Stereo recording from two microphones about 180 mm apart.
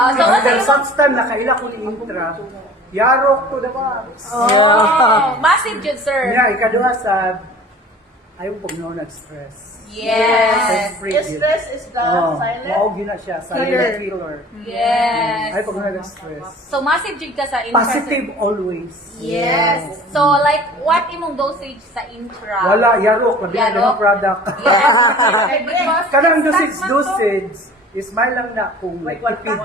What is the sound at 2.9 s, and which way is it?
A woman's voice, 15° right (ahead or behind).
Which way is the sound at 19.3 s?
25° left (ahead or behind).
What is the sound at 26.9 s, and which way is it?
A man's voice, 15° right (ahead or behind).